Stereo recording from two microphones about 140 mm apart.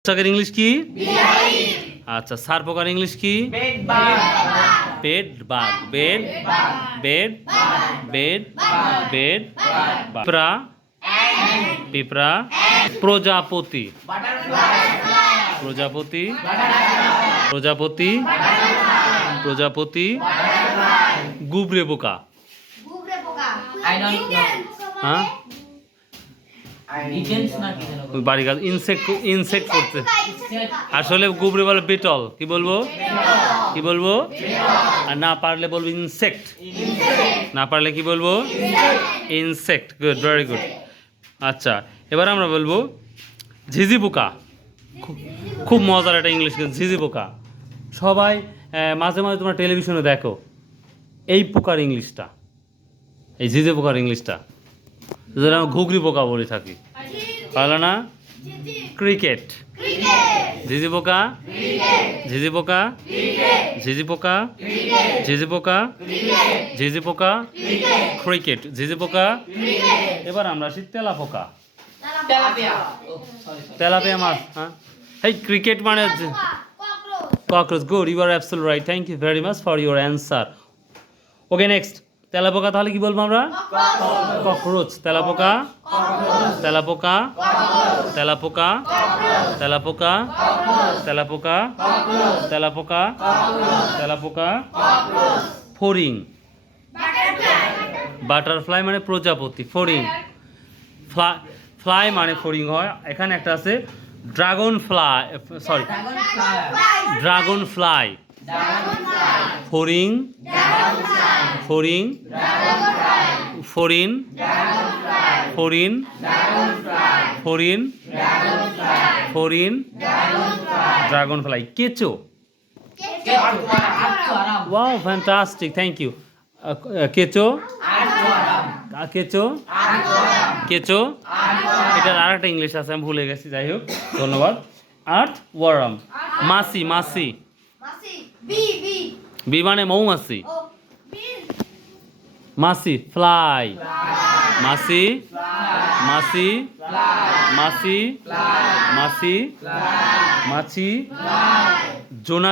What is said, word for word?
পোশাকের ইংলিশ কি? আচ্ছা, সার পোকার ইংলিশ কি? Bed bug. Bed bed bed bed পিঁপড়া পিঁপড়া প্রজাপতি প্রজাপতি প্রজাপতি প্রজাপতি গুবরে পোকা। হ্যাঁ, বাড়ি গাছ ইনসেক্ট ইনসেক্ট করতে আসলে গুবরে বলে বিটল। কি বলবো? কি বলবো? আর না পারলে বলবো ইনসেক্ট। না পারলে কি বলবো? ইনসেক্ট। Good, very good. আচ্ছা, এবার আমরা বলবো ঝিঝি পোকা। খুব মজার একটা ইংলিশ কিন্তু, ঝিঝি পোকা। সবাই মাঝে মাঝে তোমরা টেলিভিশনে দেখো এই পোকার ইংলিশটা, এই ঝিঝি পোকার ইংলিশটা যেটা আমরা ঘুগরি পোকা বলে থাকি। পারলো না? ক্রিকেট। ঝিঝি পোকা ঝিঝি পোকা ঝিঝি পোকা ঝিঝি পোকা ঝিঝি পোকা ক্রিকেট। ঝিঝি পোকা। এবার আমরা আসি তেলা পোকা। তেলাপিয়া মাছ। হ্যাঁ, এই ক্রিকেট মানে cockroach. Good, you R absolutely right. Thank you very much for your answer. Okay, next. তেলাপোকা তাহলে কি বলবো আমরা? ককরোচ। তেলাপোকা তেলাপোকা তেলাপোকা তেলাপোকা তেলাপোকা তেলাপোকা তেলাপোকা ফড়িং। বাটারফ্লাই মানে প্রজাপতি, ফড়িং। ফ্লাই ফ্লাই মানে ফড়িং হয়। এখানে একটা আছে dragon fly, sorry dragon fly. ফড়িং ফড়িং ফড়িং ফড়িং ফড়িং ফড়িং ড্রাগন ফ্লাই। কেঁচো। Wow, fantastic, thank you. কেঁচো কেঁচো কেঁচো এটার আর একটা ইংলিশ আছে, আমি ভুলে গেছি। যাই হোক, ধন্যবাদ। আর্থ ওয়ার্ম। মাছি মাছি বি মানে মৌমাছি। মাছি ফ্লাই। মাছি মাছি মাছি মাছি মাছি জোনাক।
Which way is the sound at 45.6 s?
Centre (ahead or behind).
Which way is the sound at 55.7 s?
30° left (ahead or behind).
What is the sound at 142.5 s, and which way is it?
Speech, 15° right (ahead or behind).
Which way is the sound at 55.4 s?
15° left (ahead or behind).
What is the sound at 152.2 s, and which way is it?
Speech, 25° left (ahead or behind).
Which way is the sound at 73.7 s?
20° left (ahead or behind).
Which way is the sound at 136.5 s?
10° left (ahead or behind).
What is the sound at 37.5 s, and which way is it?
Speech, 10° left (ahead or behind).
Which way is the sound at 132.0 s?
10° left (ahead or behind).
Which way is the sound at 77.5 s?
Centre (ahead or behind).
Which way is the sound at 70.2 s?
20° left (ahead or behind).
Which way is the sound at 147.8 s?
10° left (ahead or behind).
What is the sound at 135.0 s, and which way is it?
Speech, 20° left (ahead or behind).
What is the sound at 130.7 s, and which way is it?
Speech, centre (ahead or behind).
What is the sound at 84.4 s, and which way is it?
Speech, 25° right (ahead or behind).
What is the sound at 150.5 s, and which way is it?
Speech, 25° left (ahead or behind).